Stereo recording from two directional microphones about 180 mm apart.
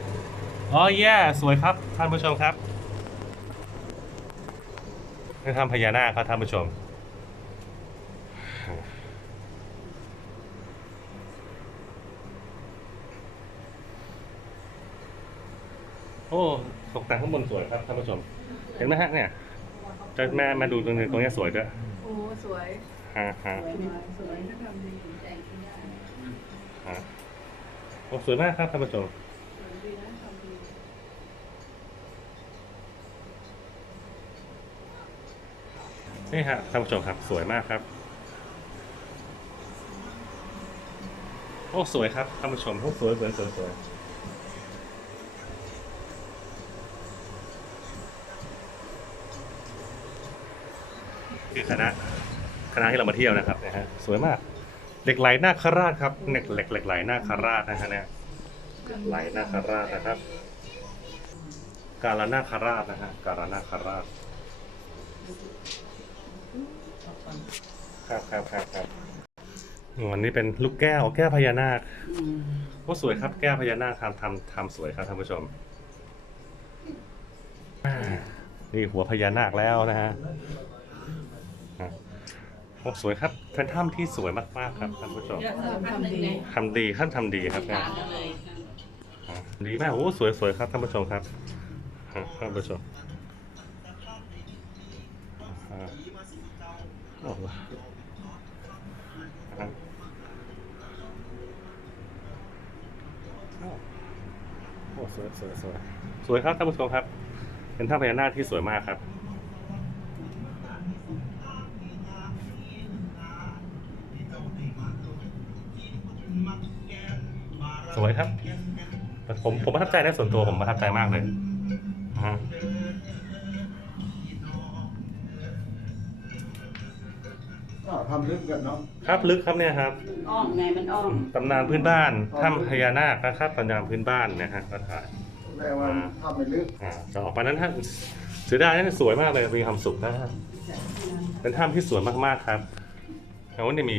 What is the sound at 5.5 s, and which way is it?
Speech, centre (ahead or behind).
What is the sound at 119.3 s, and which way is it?
Speech, 10° right (ahead or behind).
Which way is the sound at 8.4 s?
Centre (ahead or behind).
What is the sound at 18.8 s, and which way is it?
A man's voice, 25° right (ahead or behind).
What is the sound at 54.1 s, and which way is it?
Speech, 15° left (ahead or behind).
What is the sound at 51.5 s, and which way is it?
Speech, 5° right (ahead or behind).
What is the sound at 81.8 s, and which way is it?
Speech, 10° right (ahead or behind).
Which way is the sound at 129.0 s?
15° right (ahead or behind).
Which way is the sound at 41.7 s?
5° right (ahead or behind).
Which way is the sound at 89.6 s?
5° right (ahead or behind).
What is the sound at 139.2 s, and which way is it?
Speech, 30° right (ahead or behind).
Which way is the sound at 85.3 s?
10° left (ahead or behind).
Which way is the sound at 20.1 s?
5° right (ahead or behind).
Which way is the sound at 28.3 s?
10° left (ahead or behind).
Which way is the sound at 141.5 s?
10° left (ahead or behind).